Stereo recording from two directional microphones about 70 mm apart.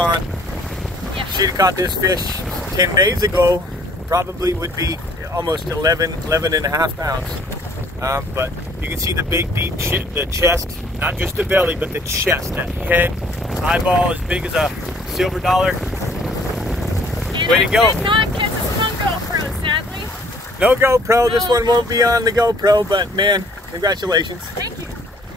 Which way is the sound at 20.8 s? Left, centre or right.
Right.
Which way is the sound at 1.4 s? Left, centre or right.
Right.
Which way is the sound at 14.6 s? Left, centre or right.
Centre.